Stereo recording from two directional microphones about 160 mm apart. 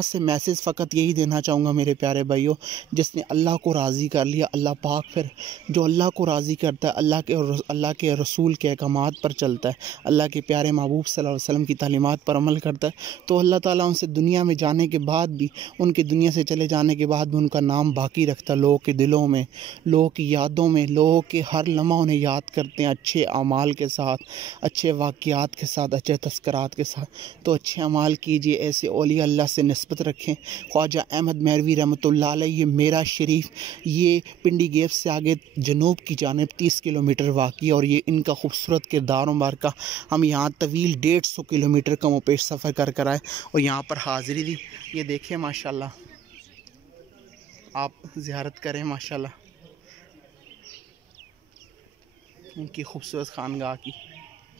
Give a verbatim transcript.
से मैसेज फ़कत यही देना चाहूँगा मेरे प्यारे भाइयों, जिसने अल्लाह को राज़ी कर लिया, अल्लाह पाक फिर जो अल्लाह को राज़ी करता है अल्लाह के और अल्लाह के रसूल के अहकामात पर चलता है, अल्लाह के प्यारे महबूब सल्लल्लाहु अलैहि वसल्लम की तालीमात पर अमल करता है, तो अल्लाह ताला उनसे दुनिया में जाने के बाद भी, उनके दुनिया से चले जाने के बाद भी उनका नाम बाकी रखता है लोगों के दिलों में, लोगों की यादों में, लोगों के हर लम्हा उन्हें याद करते हैं अच्छे अमाल के साथ, अच्छे वाक़यात के साथ, अच्छे तस्करात के साथ। तो अच्छे अमाल कीजिए, ऐसे औलिया अल्लाह से निस्बत रखें। ख्वाजा अहमद मेहरवी रहमतुल्लाह अलैह, ये मेरा शरीफ, ये पिंडी गेट से आगे जनूब की जानिब तीस किलोमीटर वाक़ई, और ये इनका खूबसूरत किरदार मुबारक हम यहाँ तवील डेढ़ सौ किलोमीटर कम पेश सफ़र कर कर आए और यहाँ पर हाज़िरी दी। ये देखें माशाल्लाह, आप ज़ियारत करें माशाल्लाह इनकी खूबसूरत खानगाह की।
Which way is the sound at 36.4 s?
25° right (ahead or behind).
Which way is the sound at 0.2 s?
20° right (ahead or behind).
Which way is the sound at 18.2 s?
20° right (ahead or behind).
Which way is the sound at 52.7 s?
Centre (ahead or behind).